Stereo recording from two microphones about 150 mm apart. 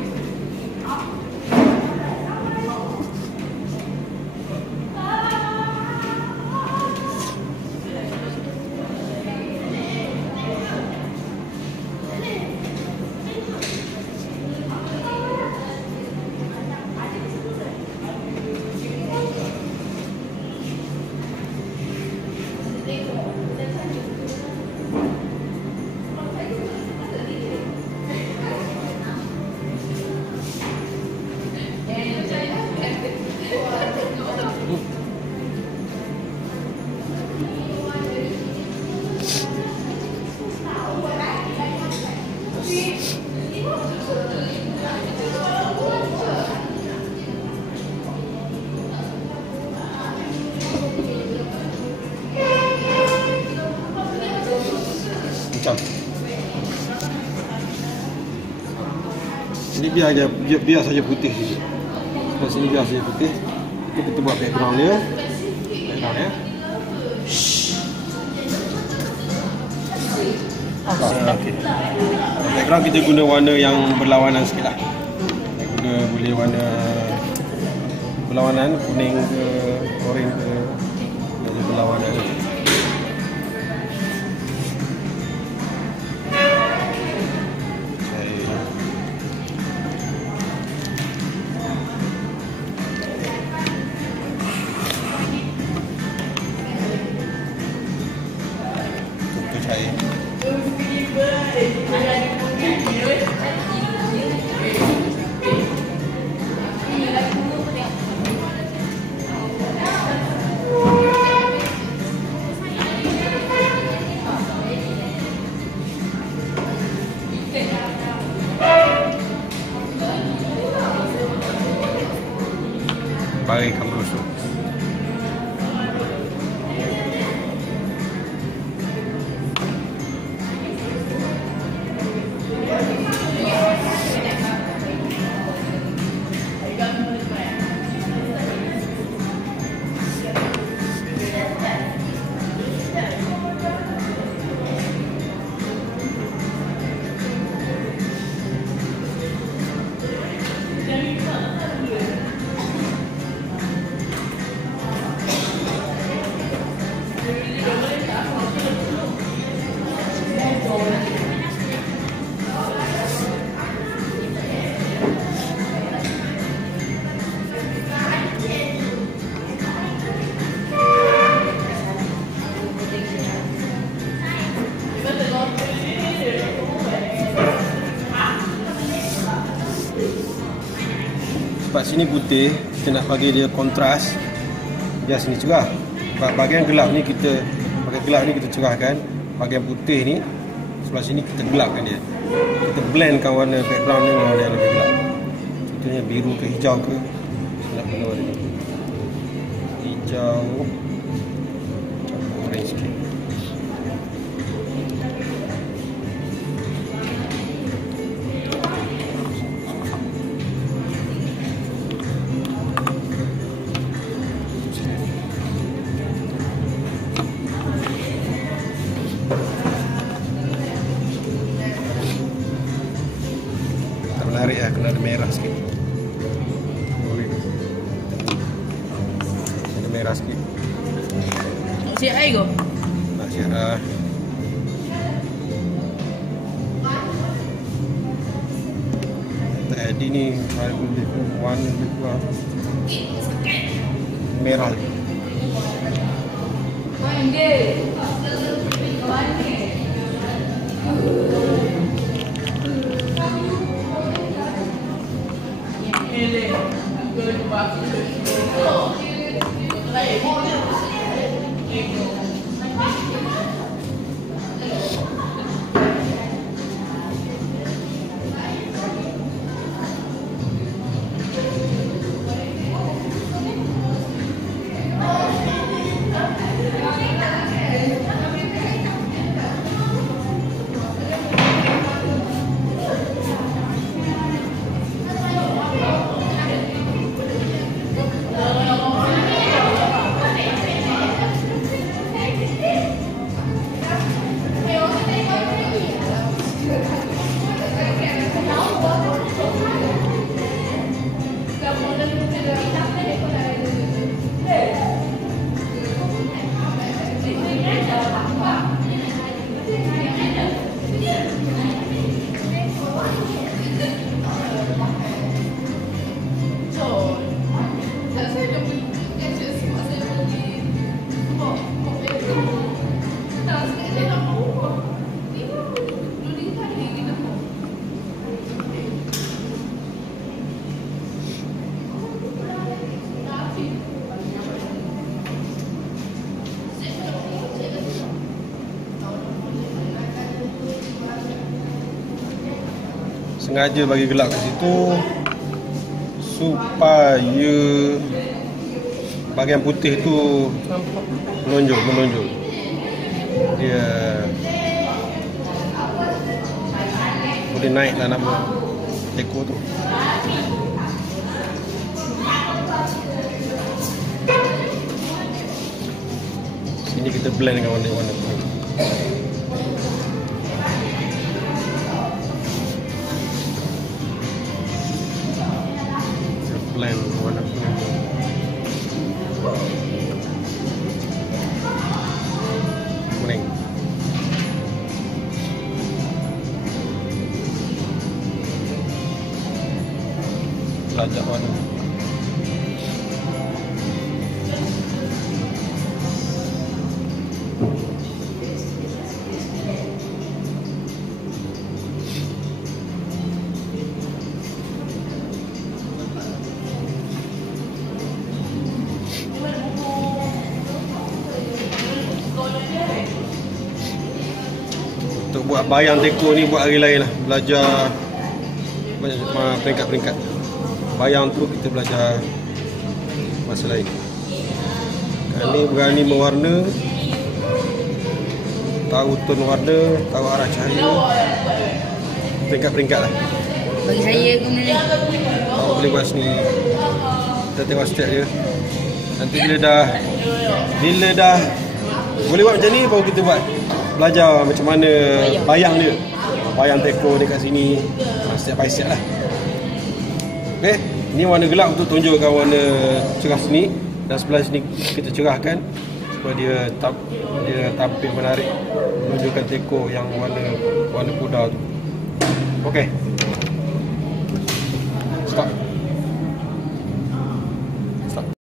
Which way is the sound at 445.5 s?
20° left (ahead or behind).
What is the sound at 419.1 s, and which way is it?
A man's voice, 5° left (ahead or behind).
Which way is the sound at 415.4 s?
5° left (ahead or behind).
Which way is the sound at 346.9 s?
20° left (ahead or behind).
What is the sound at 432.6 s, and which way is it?
Speech, 20° left (ahead or behind).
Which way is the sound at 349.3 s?
Centre (ahead or behind).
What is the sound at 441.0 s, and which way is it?
A man's voice, 15° left (ahead or behind).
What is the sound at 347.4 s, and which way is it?
A man's voice, centre (ahead or behind).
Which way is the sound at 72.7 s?
Centre (ahead or behind).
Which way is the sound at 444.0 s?
15° left (ahead or behind).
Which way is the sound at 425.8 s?
20° left (ahead or behind).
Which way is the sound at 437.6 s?
10° left (ahead or behind).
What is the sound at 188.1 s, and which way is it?
A man's voice, 15° left (ahead or behind).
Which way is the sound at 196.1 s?
15° left (ahead or behind).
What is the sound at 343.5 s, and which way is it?
A man's voice, centre (ahead or behind).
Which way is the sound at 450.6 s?
25° left (ahead or behind).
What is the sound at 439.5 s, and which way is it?
A man's voice, 5° left (ahead or behind).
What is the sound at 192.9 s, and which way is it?
A man's voice, 15° left (ahead or behind).